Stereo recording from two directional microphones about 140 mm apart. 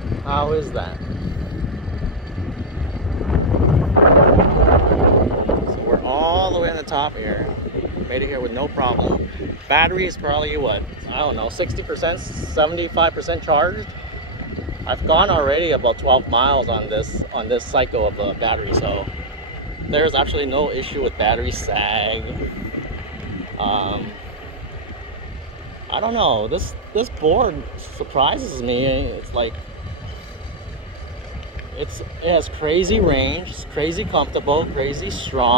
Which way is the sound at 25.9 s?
40° right (ahead or behind).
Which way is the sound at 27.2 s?
60° right (ahead or behind).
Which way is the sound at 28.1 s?
45° right (ahead or behind).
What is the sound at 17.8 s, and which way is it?
Speech, 45° right (ahead or behind).